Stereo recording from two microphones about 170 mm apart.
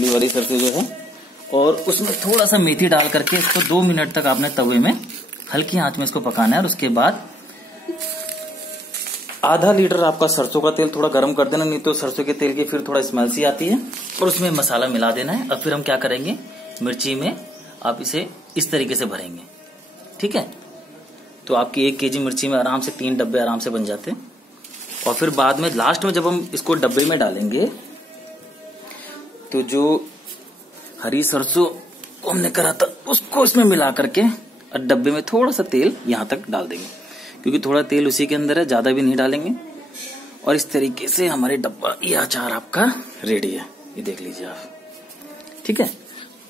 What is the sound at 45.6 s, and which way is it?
Speech, 10° left (ahead or behind).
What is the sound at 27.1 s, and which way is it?
Speech, 20° left (ahead or behind).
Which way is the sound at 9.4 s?
10° left (ahead or behind).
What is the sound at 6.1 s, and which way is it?
Speech, 10° left (ahead or behind).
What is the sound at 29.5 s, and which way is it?
Speech, 15° left (ahead or behind).